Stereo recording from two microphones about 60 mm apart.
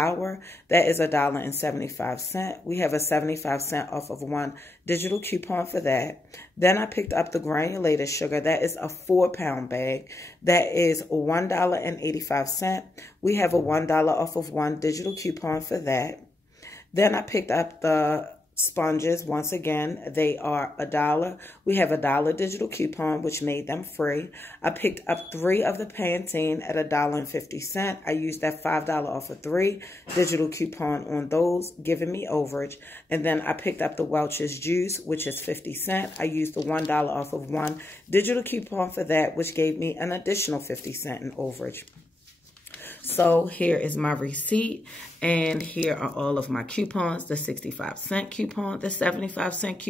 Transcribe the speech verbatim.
hour. That is a dollar and seventy-five cents. We have a seventy-five cent off of one digital coupon for that. Then I picked up the granulated sugar. That is a four pound bag. That is one dollar and eighty-five cents. We have a one dollar off of one digital coupon for that. Then I picked up the sponges. Once again, they are a dollar. We have a dollar digital coupon, which made them free. I picked up three of the Pantene at a dollar and fifty cents. I used that five dollar off of three digital coupon on those, giving me overage. And then I picked up the Welch's juice, which is fifty cents. I used the one dollar off of one digital coupon for that, which gave me an additional fifty cents in overage. So here is my receipt, and here are all of my coupons: the sixty-five cent coupon, the seventy-five cent coupon,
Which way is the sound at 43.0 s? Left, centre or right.
Left.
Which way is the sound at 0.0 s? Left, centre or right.
Left.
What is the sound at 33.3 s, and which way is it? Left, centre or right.
Speech, left.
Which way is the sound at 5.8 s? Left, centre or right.
Left.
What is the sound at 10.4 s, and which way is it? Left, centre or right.
Speech, left.